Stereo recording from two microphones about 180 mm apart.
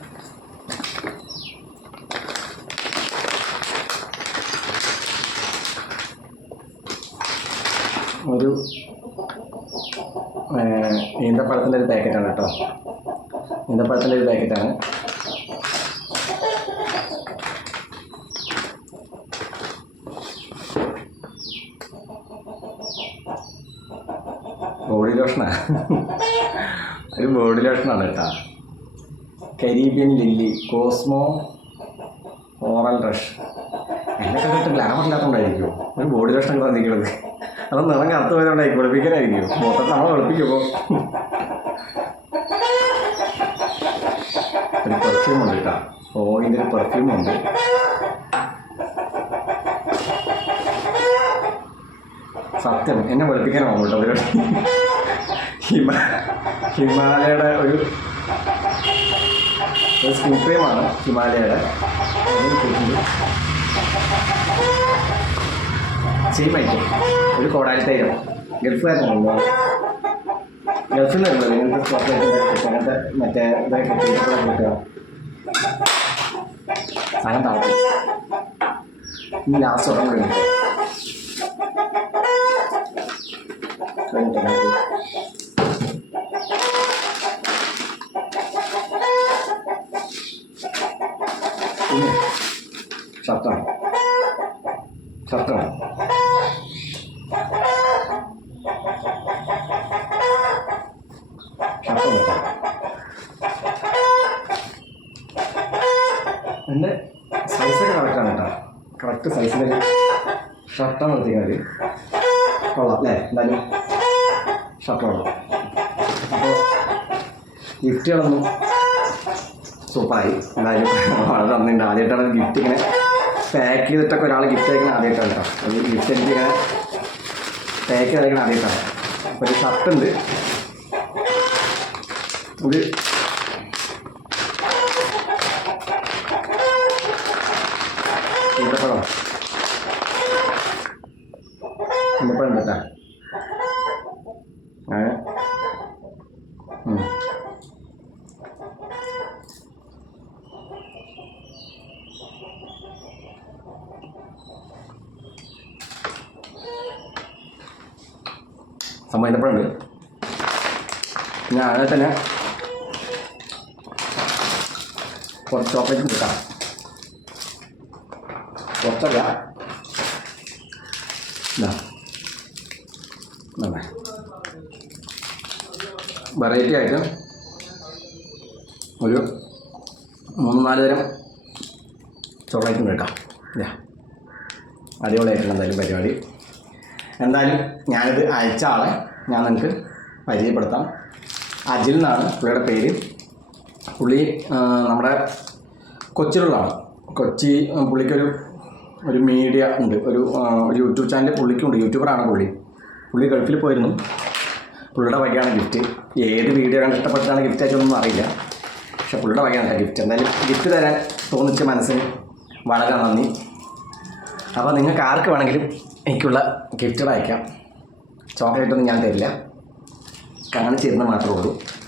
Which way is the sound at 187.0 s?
Centre (ahead or behind).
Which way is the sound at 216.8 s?
15° left (ahead or behind).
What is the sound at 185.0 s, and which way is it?
A man's voice, 20° left (ahead or behind).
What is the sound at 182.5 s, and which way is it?
Speech, 15° left (ahead or behind).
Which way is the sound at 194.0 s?
15° left (ahead or behind).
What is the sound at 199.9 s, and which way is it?
Speech, 15° left (ahead or behind).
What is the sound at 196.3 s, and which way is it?
A man's voice, 15° left (ahead or behind).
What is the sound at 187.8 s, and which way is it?
A man's voice, 20° left (ahead or behind).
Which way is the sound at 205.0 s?
15° left (ahead or behind).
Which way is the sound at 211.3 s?
10° left (ahead or behind).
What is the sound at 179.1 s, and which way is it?
Speech, 15° left (ahead or behind).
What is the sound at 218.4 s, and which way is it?
Speech, 15° left (ahead or behind).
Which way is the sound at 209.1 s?
15° left (ahead or behind).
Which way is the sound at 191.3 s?
5° right (ahead or behind).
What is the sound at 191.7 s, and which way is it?
A man's voice, 20° left (ahead or behind).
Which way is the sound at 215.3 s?
5° right (ahead or behind).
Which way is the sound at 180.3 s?
15° left (ahead or behind).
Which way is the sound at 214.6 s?
15° left (ahead or behind).